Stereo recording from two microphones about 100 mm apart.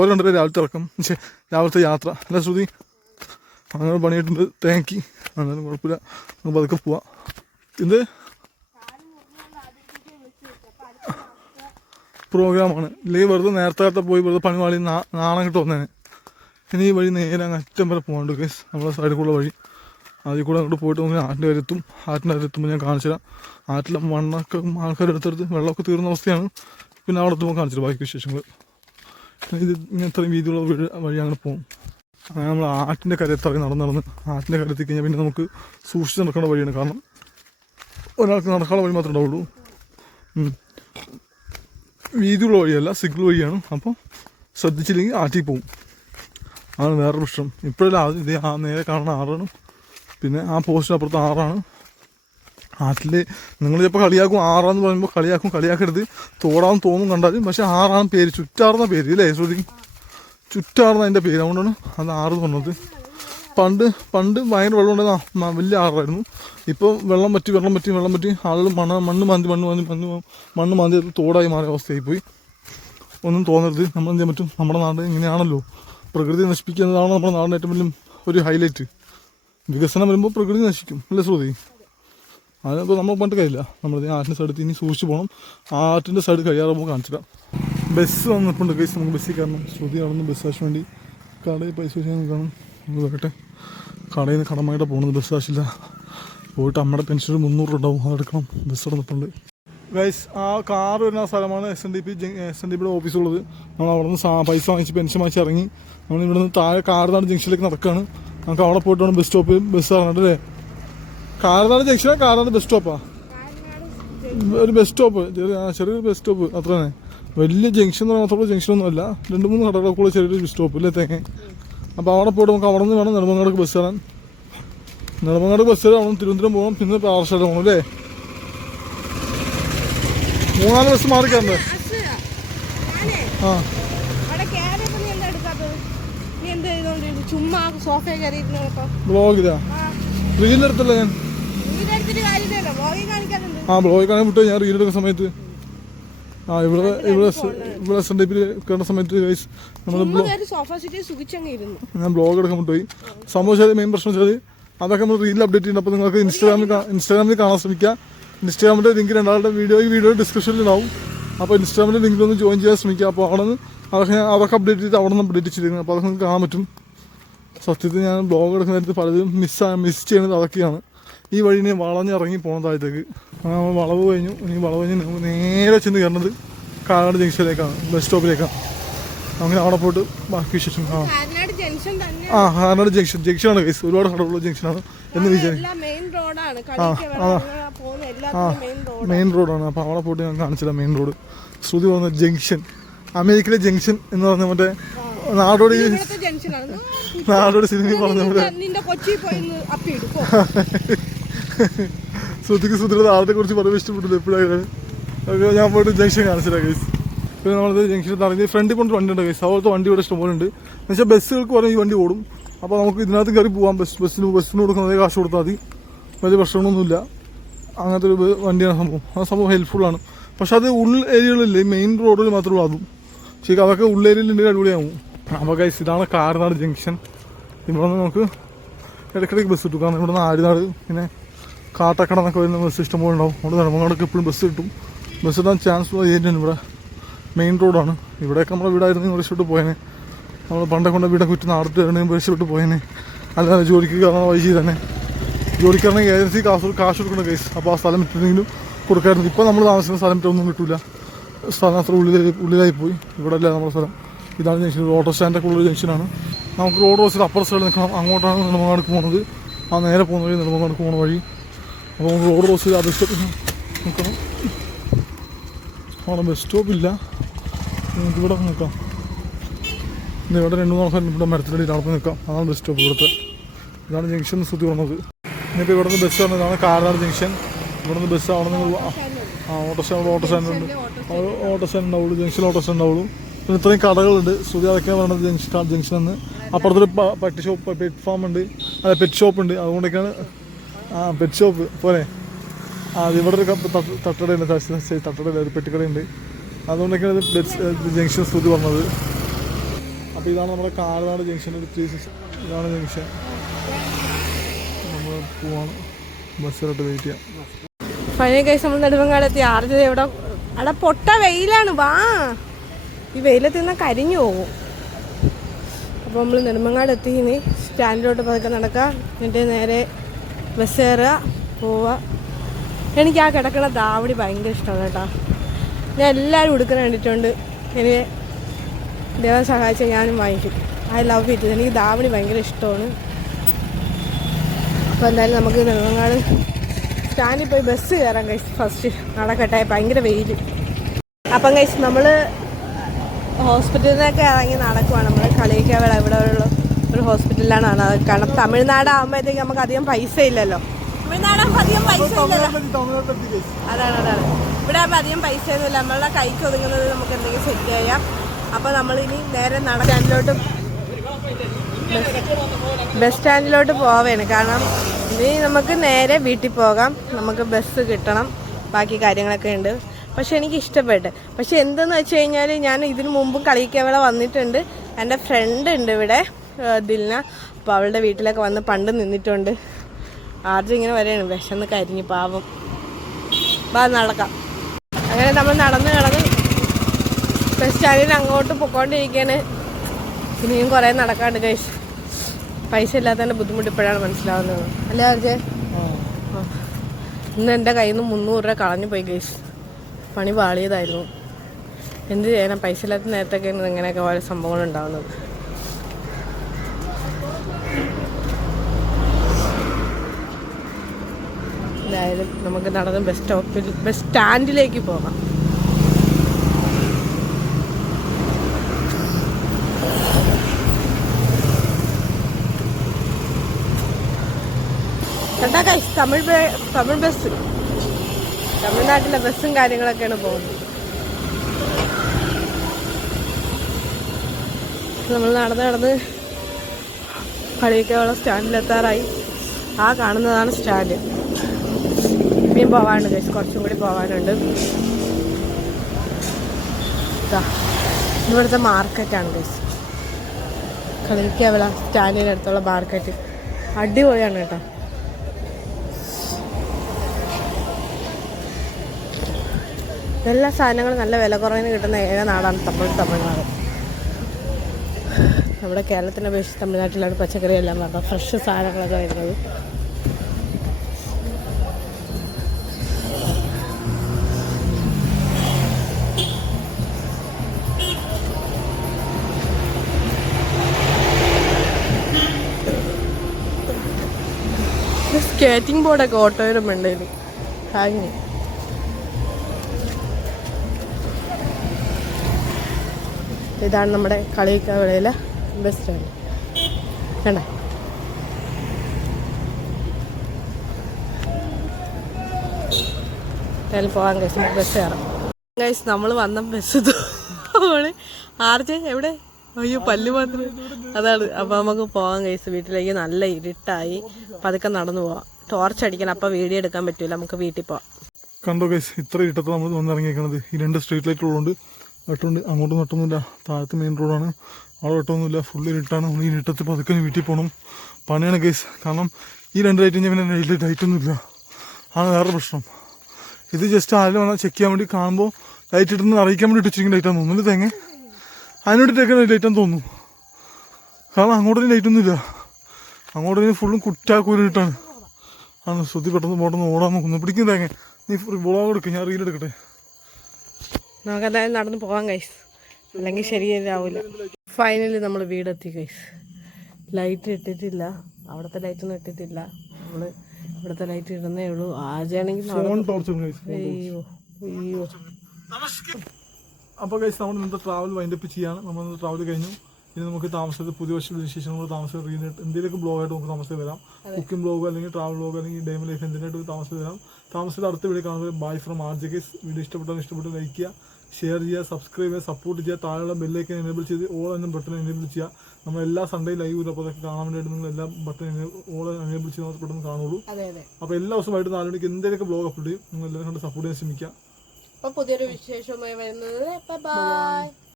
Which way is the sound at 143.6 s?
80° left.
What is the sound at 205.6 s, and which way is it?
Speech, 30° left (ahead or behind).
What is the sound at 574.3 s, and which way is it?
Jingle bell, 20° right (ahead or behind).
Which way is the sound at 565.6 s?
25° left (ahead or behind).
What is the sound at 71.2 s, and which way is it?
A man's voice, 60° left (ahead or behind).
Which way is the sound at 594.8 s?
55° right (ahead or behind).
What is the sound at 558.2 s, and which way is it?
Speech, 10° left (ahead or behind).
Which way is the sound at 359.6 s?
20° right (ahead or behind).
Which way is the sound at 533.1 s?
30° left (ahead or behind).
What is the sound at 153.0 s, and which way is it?
Speech, 75° left (ahead or behind).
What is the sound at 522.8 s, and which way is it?
Speech, 50° left (ahead or behind).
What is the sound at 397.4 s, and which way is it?
Speech, 15° left (ahead or behind).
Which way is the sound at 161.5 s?
80° left.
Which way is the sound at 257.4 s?
25° left (ahead or behind).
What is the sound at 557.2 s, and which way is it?
Speech, 20° left (ahead or behind).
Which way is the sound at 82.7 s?
65° left (ahead or behind).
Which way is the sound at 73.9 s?
65° left (ahead or behind).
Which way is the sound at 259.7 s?
50° left (ahead or behind).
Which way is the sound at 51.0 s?
15° left (ahead or behind).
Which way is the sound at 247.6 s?
30° right (ahead or behind).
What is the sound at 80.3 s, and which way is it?
Speech, 45° left (ahead or behind).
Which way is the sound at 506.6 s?
10° right (ahead or behind).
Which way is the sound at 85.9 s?
90° left.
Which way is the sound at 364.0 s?
Centre (ahead or behind).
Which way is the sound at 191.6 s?
50° left (ahead or behind).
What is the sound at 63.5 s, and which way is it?
Speech, 45° left (ahead or behind).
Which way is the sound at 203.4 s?
45° left (ahead or behind).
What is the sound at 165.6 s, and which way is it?
Speech, 35° left (ahead or behind).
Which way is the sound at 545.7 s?
45° left (ahead or behind).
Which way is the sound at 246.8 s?
20° right (ahead or behind).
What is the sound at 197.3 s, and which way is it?
Speech, 30° left (ahead or behind).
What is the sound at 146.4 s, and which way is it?
Speech, 60° left (ahead or behind).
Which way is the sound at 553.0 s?
15° left (ahead or behind).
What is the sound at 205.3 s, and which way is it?
Speech, 10° left (ahead or behind).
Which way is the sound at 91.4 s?
75° right (ahead or behind).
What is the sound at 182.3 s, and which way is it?
Speech, 25° left (ahead or behind).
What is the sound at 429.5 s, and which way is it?
Speech, 10° left (ahead or behind).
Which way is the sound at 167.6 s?
65° left (ahead or behind).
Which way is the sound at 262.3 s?
75° left (ahead or behind).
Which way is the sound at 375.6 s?
20° left (ahead or behind).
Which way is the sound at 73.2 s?
20° left (ahead or behind).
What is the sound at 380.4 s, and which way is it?
Speech, 5° right (ahead or behind).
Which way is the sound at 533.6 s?
25° left (ahead or behind).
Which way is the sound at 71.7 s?
50° left (ahead or behind).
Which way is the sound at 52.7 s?
25° left (ahead or behind).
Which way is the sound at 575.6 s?
15° right (ahead or behind).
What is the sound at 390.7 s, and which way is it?
Speech, 5° left (ahead or behind).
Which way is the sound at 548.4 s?
20° left (ahead or behind).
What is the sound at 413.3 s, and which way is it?
Speech, 10° right (ahead or behind).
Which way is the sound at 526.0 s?
25° left (ahead or behind).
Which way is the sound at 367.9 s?
Centre (ahead or behind).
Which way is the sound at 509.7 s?
5° right (ahead or behind).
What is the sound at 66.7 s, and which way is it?
A man's voice, 50° left (ahead or behind).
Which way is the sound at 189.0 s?
35° left (ahead or behind).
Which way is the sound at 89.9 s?
55° right (ahead or behind).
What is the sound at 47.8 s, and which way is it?
A man's voice, 25° left (ahead or behind).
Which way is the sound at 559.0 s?
25° right (ahead or behind).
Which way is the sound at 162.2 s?
60° left (ahead or behind).